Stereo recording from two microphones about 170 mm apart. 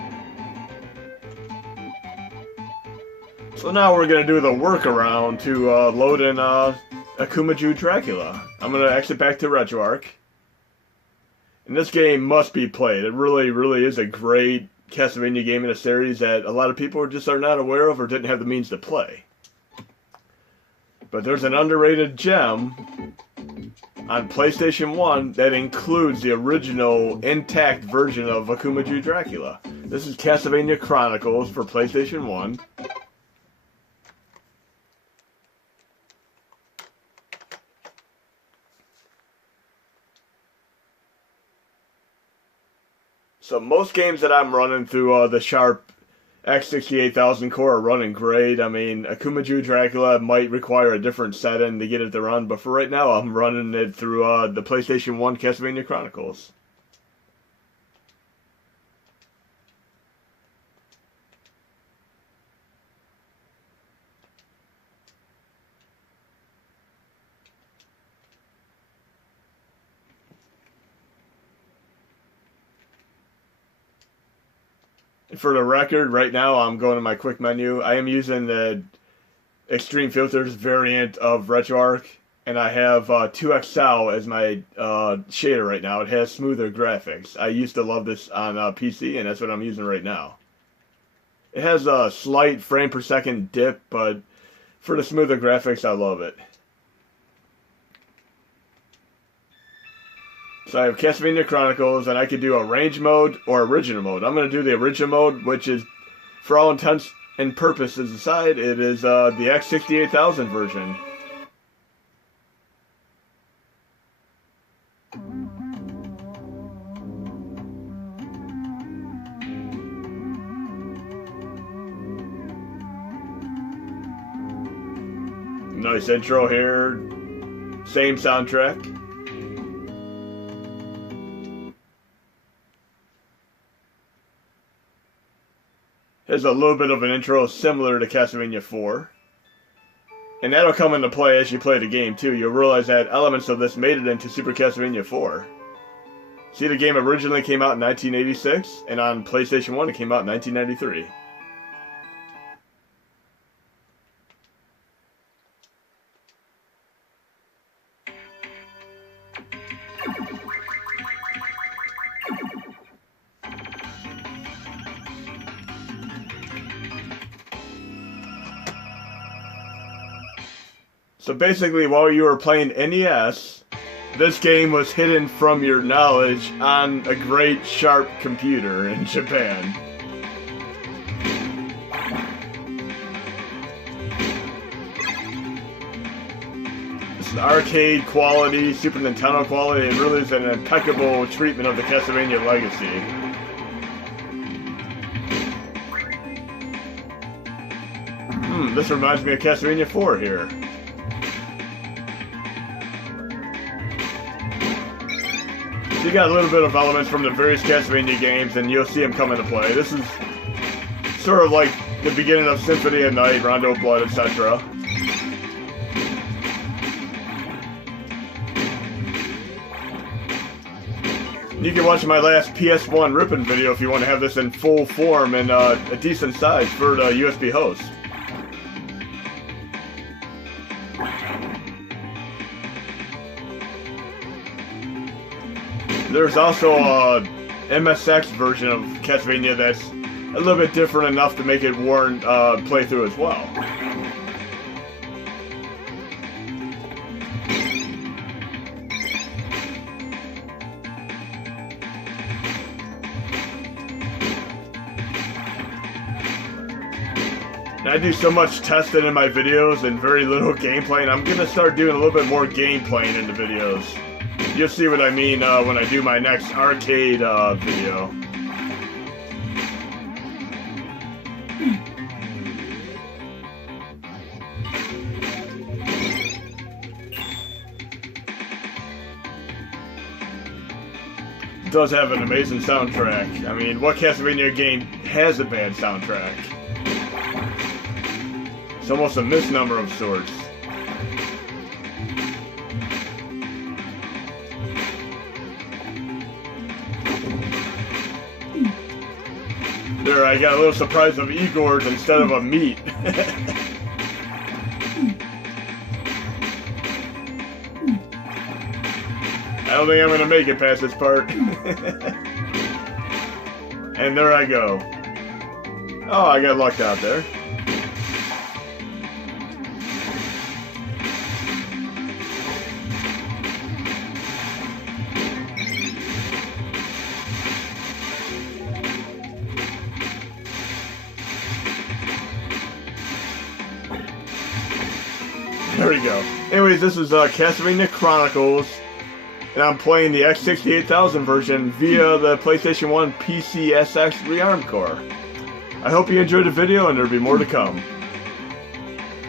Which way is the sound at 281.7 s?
30° left (ahead or behind).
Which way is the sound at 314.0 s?
30° left (ahead or behind).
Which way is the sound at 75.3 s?
30° left (ahead or behind).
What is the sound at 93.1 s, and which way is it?
Speech, 30° left (ahead or behind).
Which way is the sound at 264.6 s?
35° left (ahead or behind).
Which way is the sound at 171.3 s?
30° left (ahead or behind).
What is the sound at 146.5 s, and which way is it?
Speech, 30° left (ahead or behind).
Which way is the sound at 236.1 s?
30° left (ahead or behind).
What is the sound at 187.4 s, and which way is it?
Speech, 30° left (ahead or behind).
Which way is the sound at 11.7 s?
30° left (ahead or behind).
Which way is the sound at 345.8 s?
25° left (ahead or behind).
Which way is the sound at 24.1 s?
30° left (ahead or behind).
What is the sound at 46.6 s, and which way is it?
Speech, 35° left (ahead or behind).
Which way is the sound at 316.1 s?
25° left (ahead or behind).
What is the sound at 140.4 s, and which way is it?
Speech, 30° left (ahead or behind).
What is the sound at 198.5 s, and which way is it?
Speech, 30° left (ahead or behind).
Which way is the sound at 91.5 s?
30° left (ahead or behind).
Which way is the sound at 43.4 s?
30° left (ahead or behind).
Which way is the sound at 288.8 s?
35° left (ahead or behind).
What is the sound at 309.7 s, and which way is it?
Speech, 35° left (ahead or behind).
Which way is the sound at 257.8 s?
35° left (ahead or behind).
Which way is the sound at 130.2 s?
60° left (ahead or behind).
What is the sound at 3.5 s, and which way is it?
Speech, 25° left (ahead or behind).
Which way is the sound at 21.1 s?
30° left (ahead or behind).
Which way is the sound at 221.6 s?
30° left (ahead or behind).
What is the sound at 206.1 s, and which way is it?
Speech, 30° left (ahead or behind).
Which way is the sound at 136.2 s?
30° left (ahead or behind).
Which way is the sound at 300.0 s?
35° left (ahead or behind).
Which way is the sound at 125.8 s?
30° left (ahead or behind).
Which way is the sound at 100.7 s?
25° left (ahead or behind).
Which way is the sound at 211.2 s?
30° left (ahead or behind).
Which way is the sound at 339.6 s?
30° left (ahead or behind).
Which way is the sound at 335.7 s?
35° left (ahead or behind).